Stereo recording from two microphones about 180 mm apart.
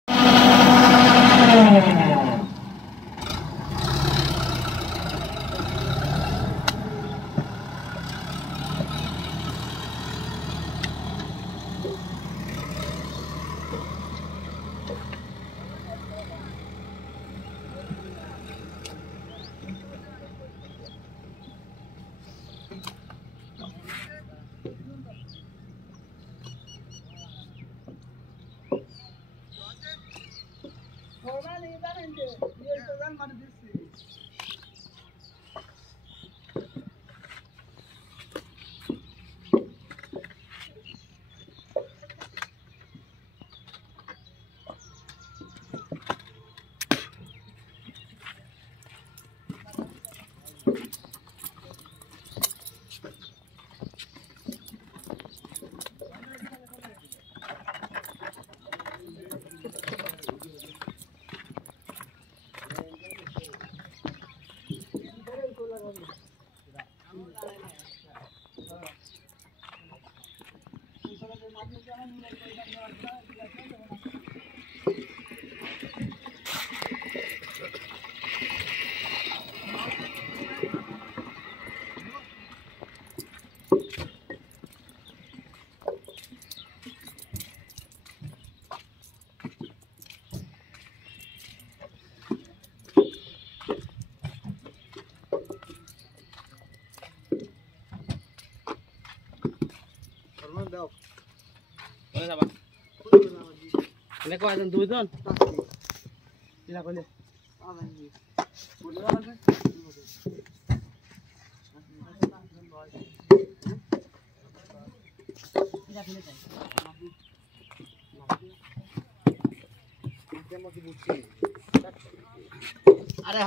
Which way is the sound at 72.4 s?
75° right (ahead or behind).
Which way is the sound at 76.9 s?
60° right (ahead or behind).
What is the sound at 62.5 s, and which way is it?
Horse, 5° right (ahead or behind).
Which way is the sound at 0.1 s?
5° right (ahead or behind).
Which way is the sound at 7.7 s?
Centre (ahead or behind).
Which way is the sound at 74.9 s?
70° right (ahead or behind).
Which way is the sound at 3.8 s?
5° right (ahead or behind).